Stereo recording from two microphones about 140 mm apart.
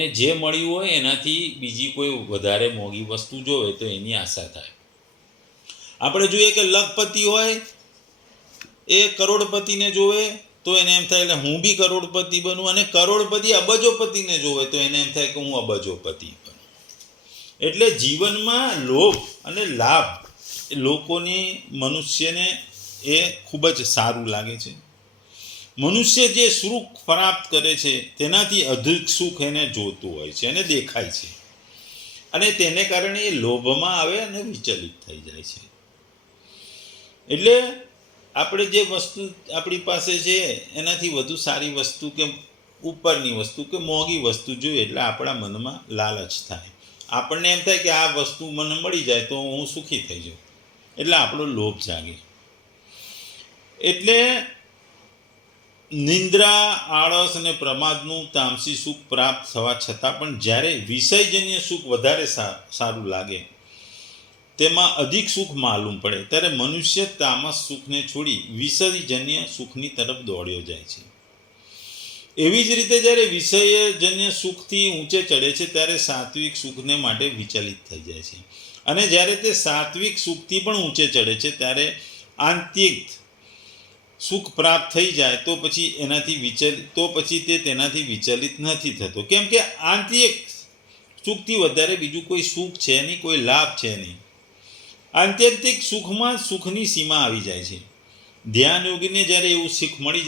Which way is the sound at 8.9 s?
40° left (ahead or behind).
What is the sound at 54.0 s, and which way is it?
A man's voice, 35° left (ahead or behind).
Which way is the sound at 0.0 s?
45° left (ahead or behind).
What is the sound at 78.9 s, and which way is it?
Speech, 40° left (ahead or behind).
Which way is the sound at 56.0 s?
35° left (ahead or behind).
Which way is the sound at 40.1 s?
45° left (ahead or behind).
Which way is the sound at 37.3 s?
40° left (ahead or behind).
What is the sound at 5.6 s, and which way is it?
A man's voice, 45° left (ahead or behind).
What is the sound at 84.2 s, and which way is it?
A man's voice, 40° left (ahead or behind).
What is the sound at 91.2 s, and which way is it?
A man's voice, 40° left (ahead or behind).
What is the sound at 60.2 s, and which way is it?
A man's voice, 40° left (ahead or behind).